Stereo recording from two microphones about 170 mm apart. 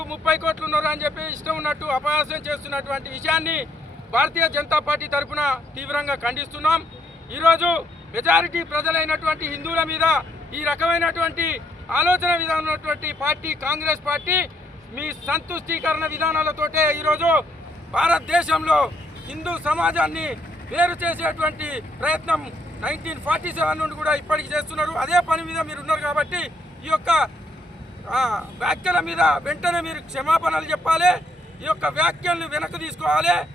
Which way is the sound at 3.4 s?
10° right (ahead or behind).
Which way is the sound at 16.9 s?
10° right (ahead or behind).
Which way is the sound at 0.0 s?
10° right (ahead or behind).